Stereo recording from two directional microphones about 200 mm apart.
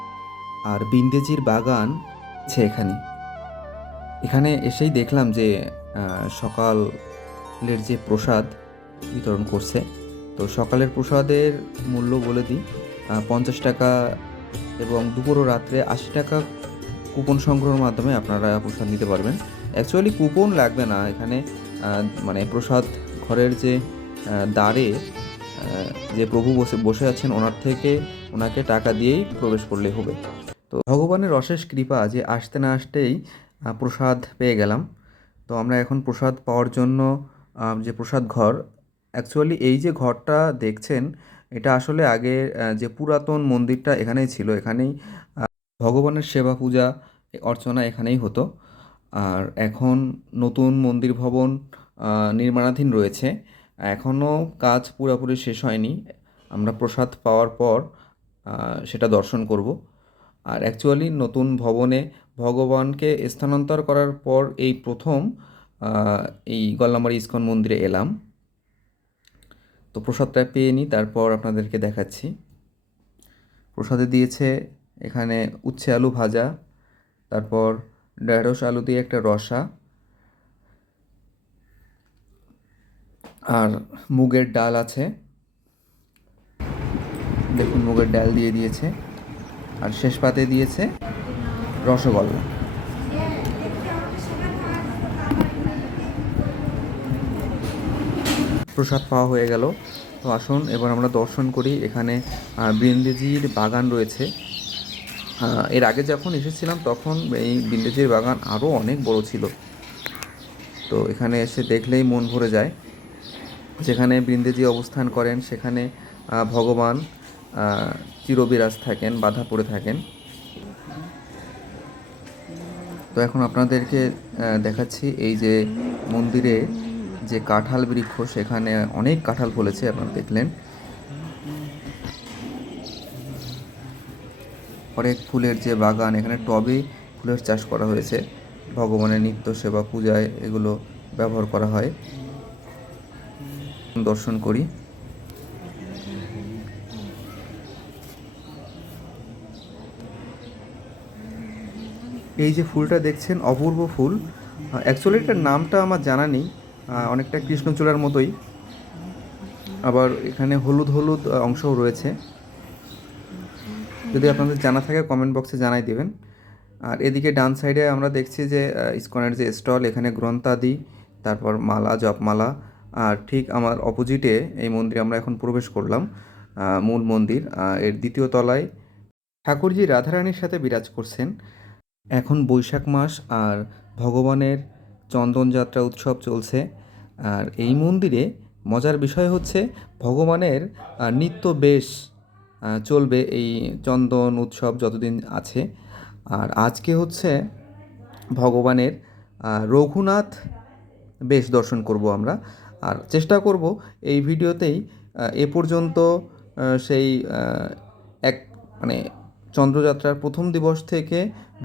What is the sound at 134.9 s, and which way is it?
A man's voice, 15° left (ahead or behind).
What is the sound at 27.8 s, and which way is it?
Speech, centre (ahead or behind).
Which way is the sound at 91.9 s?
20° left (ahead or behind).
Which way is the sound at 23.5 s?
30° left (ahead or behind).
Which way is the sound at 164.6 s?
15° left (ahead or behind).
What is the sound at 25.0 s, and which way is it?
Music, centre (ahead or behind).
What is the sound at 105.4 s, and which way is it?
Speech, 20° left (ahead or behind).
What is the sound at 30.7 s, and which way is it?
Speech, 25° left (ahead or behind).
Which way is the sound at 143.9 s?
15° left (ahead or behind).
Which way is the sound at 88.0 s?
20° left (ahead or behind).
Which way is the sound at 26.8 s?
30° left (ahead or behind).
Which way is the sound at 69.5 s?
25° left (ahead or behind).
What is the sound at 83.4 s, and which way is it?
Speech, 20° left (ahead or behind).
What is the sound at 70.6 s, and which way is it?
Speech, 25° left (ahead or behind).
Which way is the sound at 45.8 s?
30° left (ahead or behind).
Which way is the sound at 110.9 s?
15° left (ahead or behind).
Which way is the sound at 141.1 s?
20° left (ahead or behind).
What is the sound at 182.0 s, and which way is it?
Speech, 35° left (ahead or behind).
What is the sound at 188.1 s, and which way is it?
Speech, 30° left (ahead or behind).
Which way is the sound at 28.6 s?
30° left (ahead or behind).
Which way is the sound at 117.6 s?
20° left (ahead or behind).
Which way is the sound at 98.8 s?
25° left (ahead or behind).